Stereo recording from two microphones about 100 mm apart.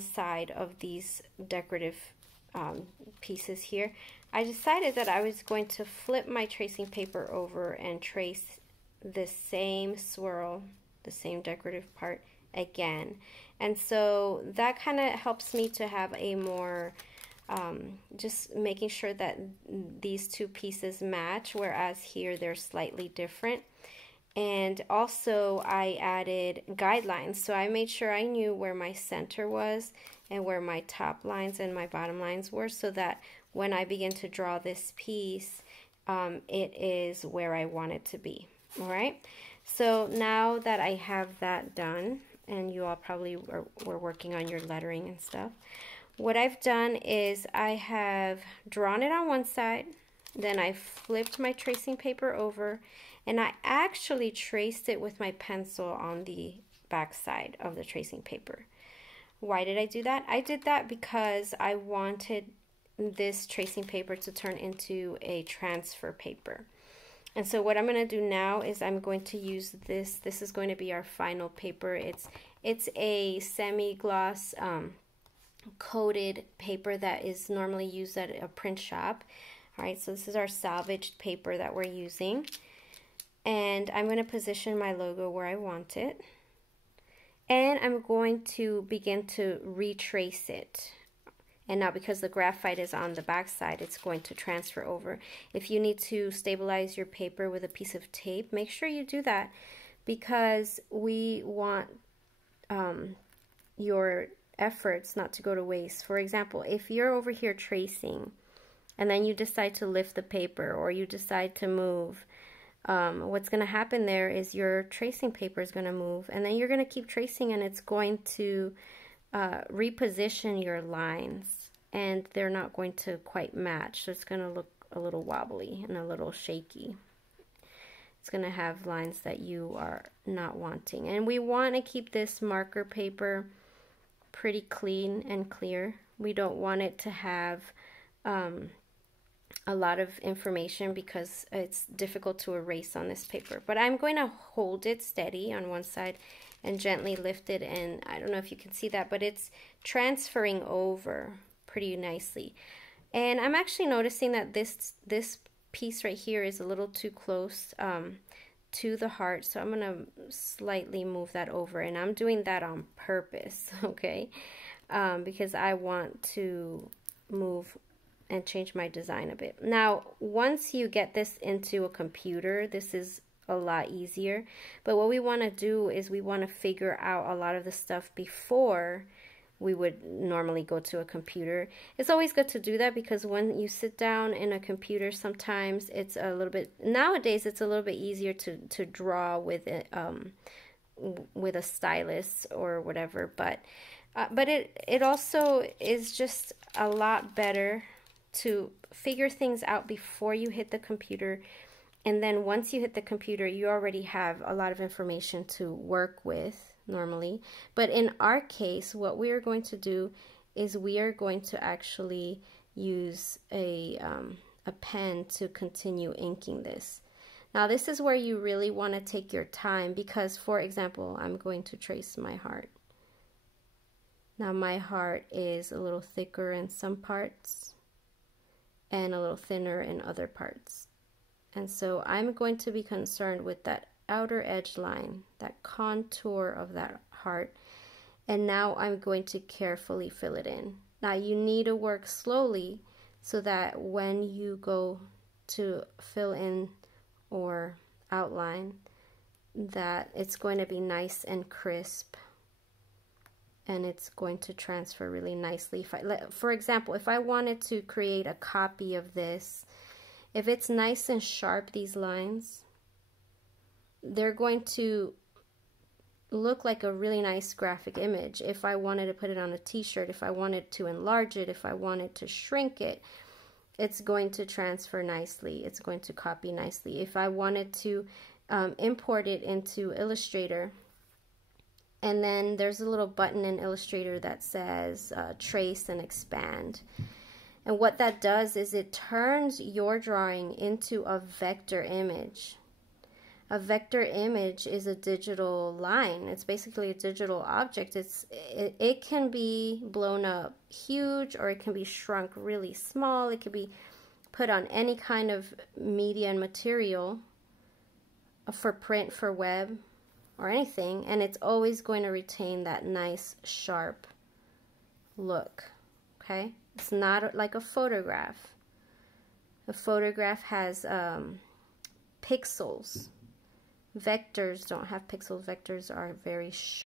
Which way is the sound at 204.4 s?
30° right (ahead or behind).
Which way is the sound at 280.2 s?
40° right (ahead or behind).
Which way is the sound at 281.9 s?
35° right (ahead or behind).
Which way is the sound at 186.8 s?
5° right (ahead or behind).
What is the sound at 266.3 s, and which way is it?
Speech, 45° right (ahead or behind).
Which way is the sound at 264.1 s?
50° right (ahead or behind).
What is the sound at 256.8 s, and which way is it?
Speech, 45° right (ahead or behind).